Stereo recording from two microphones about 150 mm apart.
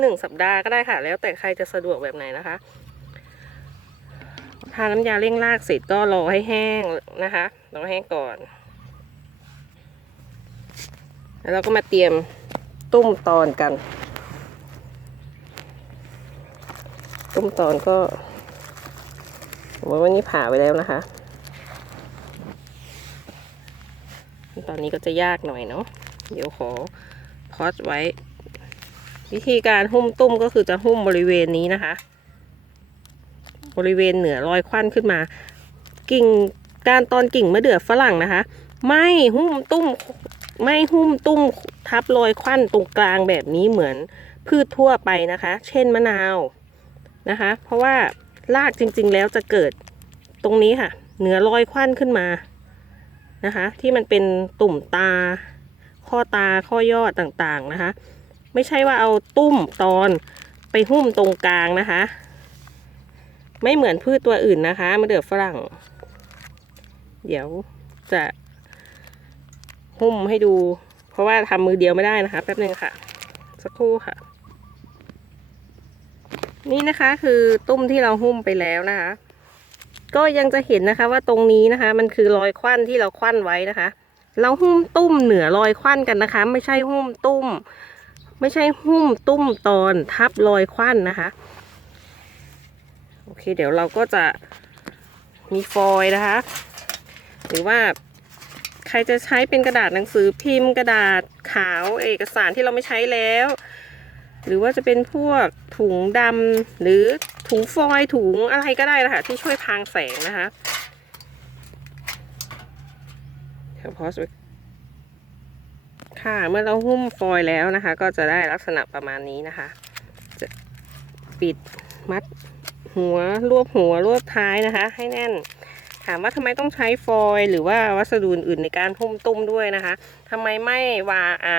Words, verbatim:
หนึ่งสัปดาห์ก็ได้ค่ะแล้วแต่ใครจะสะดวกแบบไหนนะคะทาน้ำยาเร่งรากเสร็จก็รอให้แห้งนะคะรอแห้งก่อนแล้วเราก็มาเตรียมตุ้มตอนกันตุ้มตอนก็วันนี้ผ่าไว้แล้วนะคะตอนนี้ก็จะยากหน่อยเนาะเดี๋ยวขอพอสไว้วิธีการหุ้มตุ้มก็คือจะหุ้มบริเวณนี้นะคะบริเวณเหนือรอยควันขึ้นมากิ่งการตอนกิ่งมะเดื่อฝรั่งนะคะไม่หุ้มตุ้มไม่หุ้มตุ้มทับรอยควันตรงกลางแบบนี้เหมือนพืชทั่วไปนะคะเช่นมะนาวนะคะเพราะว่ารากจริงๆแล้วจะเกิดตรงนี้ค่ะเหนือรอยควันขึ้นมานะคะที่มันเป็นตุ่มตาข้อตาข้อยอดต่างๆนะคะไม่ใช่ว่าเอาตุ้มตอนไปหุ้มตรงกลางนะคะไม่เหมือนพืชตัวอื่นนะคะมะเดื่อฝรั่งเดี๋ยวจะหุ้มให้ดูเพราะว่าทำมือเดียวไม่ได้นะคะแป๊บนึงค่ะสักครู่ค่ะนี่นะคะคือตุ้มที่เราหุ้มไปแล้วนะคะก็ยังจะเห็นนะคะว่าตรงนี้นะคะมันคือรอยควันที่เราควันไว้นะคะเราหุ้มตุ้มเหนือรอยควันกันนะคะไม่ใช่หุ้มตุ้มไม่ใช่หุ้มตุ้มตอนทับรอยควันนะคะโอเคเดี๋ยวเราก็จะมีฟอยล์นะคะหรือว่าใครจะใช้เป็นกระดาษหนังสือพิมพ์กระดาษขาวเอกสารที่เราไม่ใช้แล้วหรือว่าจะเป็นพวกถุงดำหรือถุงฟอยล์ถุงอะไรก็ได้นะคะที่ช่วยพรางแสงนะคะเดี๋ยวพอสค่ะเมื่อเราหุ้มฟอยล์แล้วนะคะก็จะได้ลักษณะประมาณนี้นะคะจะปิดมัดหัวรวบหัวรวบท้ายนะคะให้แน่นถามว่าทำไมต้องใช้ฟอยล์หรือว่าวัสดุอื่นในการหุ้มตุ้มด้วยนะคะทำไมไม่วางอ่า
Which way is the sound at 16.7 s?
25° left (ahead or behind).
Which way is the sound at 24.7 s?
Centre (ahead or behind).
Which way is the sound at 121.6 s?
15° left (ahead or behind).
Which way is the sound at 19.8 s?
20° left (ahead or behind).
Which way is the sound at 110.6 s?
20° left (ahead or behind).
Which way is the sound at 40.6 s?
5° right (ahead or behind).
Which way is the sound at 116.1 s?
5° left (ahead or behind).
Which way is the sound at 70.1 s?
5° left (ahead or behind).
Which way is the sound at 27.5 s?
10° right (ahead or behind).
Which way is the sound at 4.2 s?
25° right (ahead or behind).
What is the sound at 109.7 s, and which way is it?
Speech, 5° left (ahead or behind).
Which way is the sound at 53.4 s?
Centre (ahead or behind).